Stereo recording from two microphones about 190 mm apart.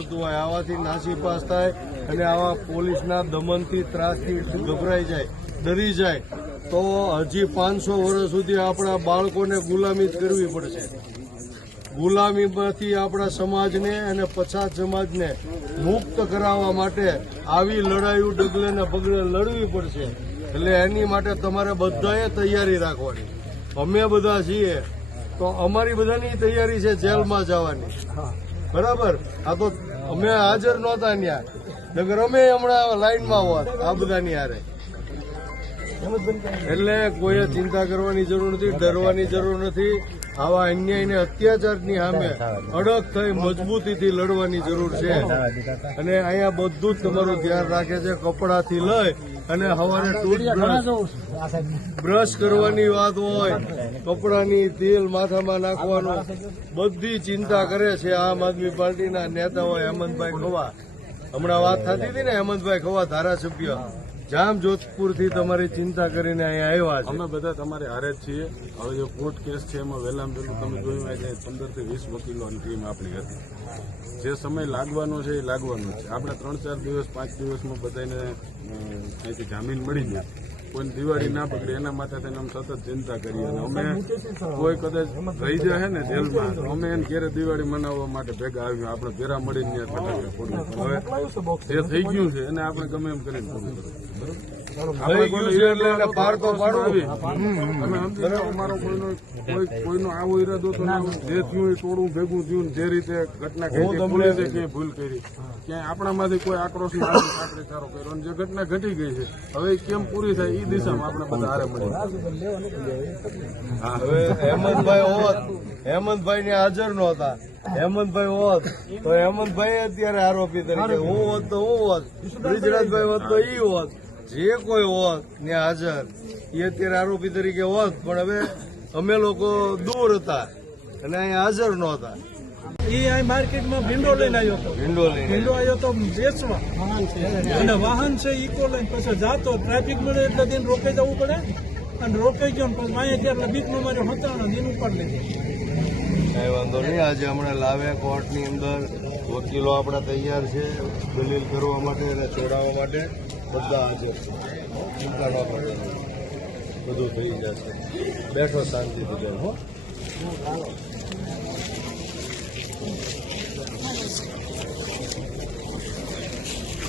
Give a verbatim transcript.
આવાથી નાસીપાસ થાય અને આવા પોલીસના દમનથી ત્રાસથી ગભરાઈ જાય, ડરી જાય તો હજી પાંચસો વર્ષ સુધી આપણા બાળકોને ગુલામી જ કરવી પડશે. ગુલામીમાંથી આપણા સમાજને અને પછાત સમાજને મુક્ત કરાવવા માટે આવી લડાઈઓ ડગલે ને પગલે લડવી પડશે. એટલે એની માટે તમારે બધાએ તૈયારી રાખવાની. અમે બધા છીએ તો અમારી બધાની તૈયારી છે જેલમાં જવાની, બરાબર. આ તો અમે હાજર નહોતા ત્યાં, નગર અમે હમણાં લાઈનમાં હોત આ બધાની હારે. એટલે કોઈએ ચિંતા કરવાની જરૂર નથી, ડરવાની જરૂર નથી. આવા અન્યાયને અત્યાચારની સામે અડગ થઈ મજબૂતીથી લડવાની જરૂર છે. અને અહીંયા બધું જ તમારું ધ્યાન રાખે છે, કપડાથી લઈ અને સવારે ટૂથબ્રશ બ્રશ કરવાની વાત હોય, કપડાની તેલ માથામાં નાખવાનું, બધી ચિંતા કરે છે આમ આદમી પાર્ટીના નેતા હોય. હેમંતભાઈ ખવા હમણાં વાત થતી હતી ને, હેમંતભાઈ ખવા ધારાસભ્ય જામ જોધપુરથી તમારી ચિંતા કરીને અહીંયા આવ્યા છે. અમે બધા તમારે હારે જ છીએ. હવે જો કોર્ટ કેસ છે એમાં વહેલામાં વહેલું તમે જોયું હોય કે પંદર થી વીસ વકીલોની ટીમ આપણી હતી. જે સમય લાગવાનો છે એ લાગવાનો છે. આપણે ત્રણ ચાર દિવસ પાંચ દિવસમાં બધાને અહીંથી જામીન મળી જાય, કોઈ દિવાળી ના પકડે એના માટે થઈને અમે સતત ચિંતા કરીએ. અને અમે કોઈ કદાચ રહી જાય ને જેલમાં, અમે એને ઘેરે દિવાળી મનાવવા માટે ભેગા આવ્યું. આપણે ભેરા મળીને ફટાકડા ફોડવું. હવે જે થઈ ગયું છે એને આપણે ગમે એમ કરીને પૂરું કરવું. અમારો કોઈનો કોઈનો આવો ઈરાદો તો જે થયું એ ટોળું ભેગું થયું, જે રીતે ઘટના કરી ભૂલ કરી, ક્યાંય આપણામાંથી કોઈ આક્રોશ સારો કર્યો, જે ઘટના ઘટી ગઈ છે હવે કેમ પૂરી થાય એ દિશામાં આપણે બધા હારે મળીએ. હવે હેમંતભાઈ હોત, હેમંતભાઈ ને હાજર નહોતા, હેમંતભાઈ હોત તો હેમંતભાઈ અત્યારે આરોપી તરીકે, હું હોત તો હું હોત, બ્રિજરાજભાઈ હોત તો ઈ હોત, જે કોઈ હોત ને હાજર એ અત્યારે આરોપી તરીકે હોત. પણ હવે અમે લોકો દૂર હતા અને અહીંયા હાજર નહોતા. એ અહીં માર્કેટમાં ભીંડો લઈને આવ્યો હતો, ભીંડો લઈને ભીંડો આવ્યો તો વેચવા, અને વાહન છે ઈકો લઈને પછી જાતો ટ્રાફિક મળે એટલે દિન રોકાઈ જવું પડે, અને રોકાઈ ગયો પછી વાંહે ત્યારે બીક નો માર્યો હતાનો દિન ઉપાડી લીધો. કઈ વાંધો નહીં, આજે હમણાં લાવે કોર્ટની અંદર વકીલો આપણા તૈયાર છે દલીલ કરવા માટે અને છોડાવવા માટે. બધા હાજર છે, ચિંતા ન કરે, બધું થઈ જશે. બેઠો શાંતિથી જાય. હો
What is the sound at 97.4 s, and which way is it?
Speech, 25° right (ahead or behind).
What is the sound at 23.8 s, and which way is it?
A man's voice, 5° right (ahead or behind).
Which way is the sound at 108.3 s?
5° right (ahead or behind).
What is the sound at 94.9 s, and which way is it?
Speech, 5° left (ahead or behind).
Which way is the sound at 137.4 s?
5° right (ahead or behind).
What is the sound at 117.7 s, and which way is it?
Speech, 10° left (ahead or behind).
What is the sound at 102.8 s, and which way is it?
A man's voice, centre (ahead or behind).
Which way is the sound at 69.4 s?
Centre (ahead or behind).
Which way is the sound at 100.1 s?
10° right (ahead or behind).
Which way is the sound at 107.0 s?
15° left (ahead or behind).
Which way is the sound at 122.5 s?
15° left (ahead or behind).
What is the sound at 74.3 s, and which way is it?
Speech, 5° right (ahead or behind).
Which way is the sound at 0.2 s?
Centre (ahead or behind).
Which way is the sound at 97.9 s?
5° right (ahead or behind).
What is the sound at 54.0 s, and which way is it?
A man's voice, 10° left (ahead or behind).